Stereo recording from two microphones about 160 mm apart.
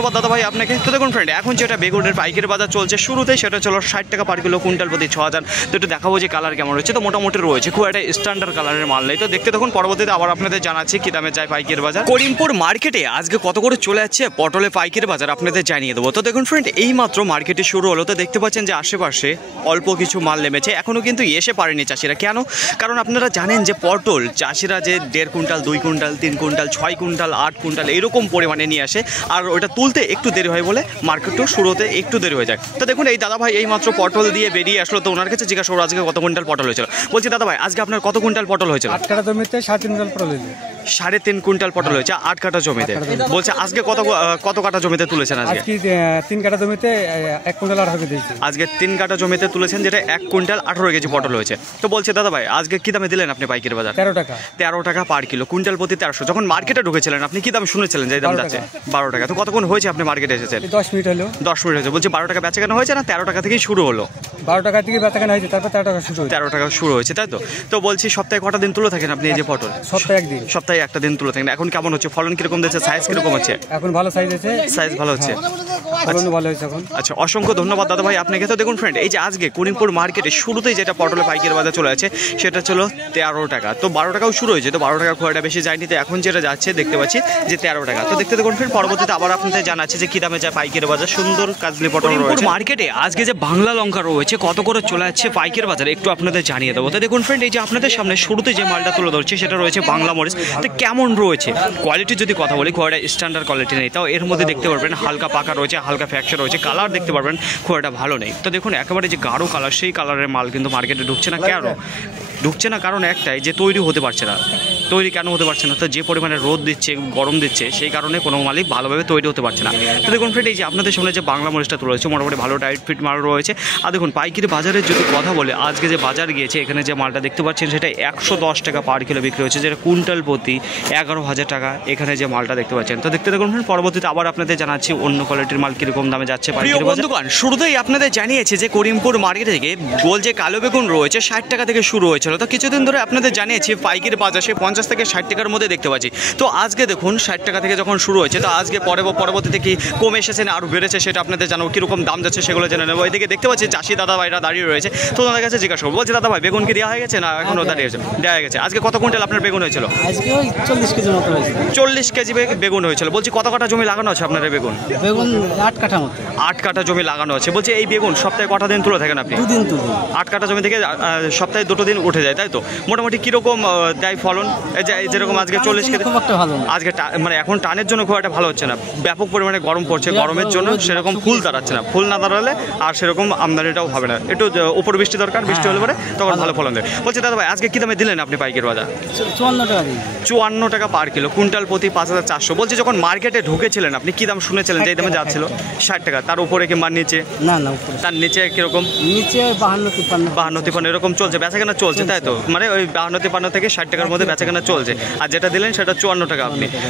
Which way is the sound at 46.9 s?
40° left (ahead or behind).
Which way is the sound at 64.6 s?
30° left (ahead or behind).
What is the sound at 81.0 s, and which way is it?
Speech, 5° right (ahead or behind).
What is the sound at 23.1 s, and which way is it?
Speech, centre (ahead or behind).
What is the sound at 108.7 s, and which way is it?
Speech, 5° left (ahead or behind).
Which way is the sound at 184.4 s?
10° left (ahead or behind).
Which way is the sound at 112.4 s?
Centre (ahead or behind).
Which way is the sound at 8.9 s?
5° left (ahead or behind).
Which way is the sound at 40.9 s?
5° left (ahead or behind).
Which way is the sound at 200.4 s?
10° left (ahead or behind).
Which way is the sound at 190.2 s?
10° left (ahead or behind).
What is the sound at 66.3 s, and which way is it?
Speech, 10° left (ahead or behind).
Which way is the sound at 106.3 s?
5° left (ahead or behind).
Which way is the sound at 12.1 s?
Centre (ahead or behind).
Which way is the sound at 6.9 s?
5° left (ahead or behind).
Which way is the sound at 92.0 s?
Centre (ahead or behind).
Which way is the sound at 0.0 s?
Centre (ahead or behind).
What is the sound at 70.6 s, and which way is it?
Speech, 10° left (ahead or behind).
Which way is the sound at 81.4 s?
5° left (ahead or behind).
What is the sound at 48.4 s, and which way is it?
Speech, 10° left (ahead or behind).